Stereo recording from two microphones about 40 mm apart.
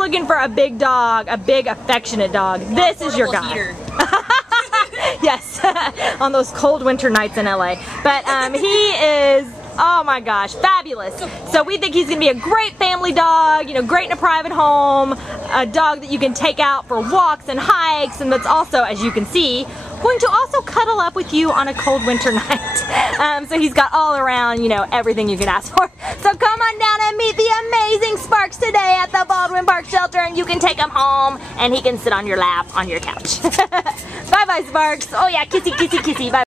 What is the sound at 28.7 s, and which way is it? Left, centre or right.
Speech, left.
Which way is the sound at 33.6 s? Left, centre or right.
Left.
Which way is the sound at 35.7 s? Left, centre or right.
Centre.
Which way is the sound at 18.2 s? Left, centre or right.
Centre.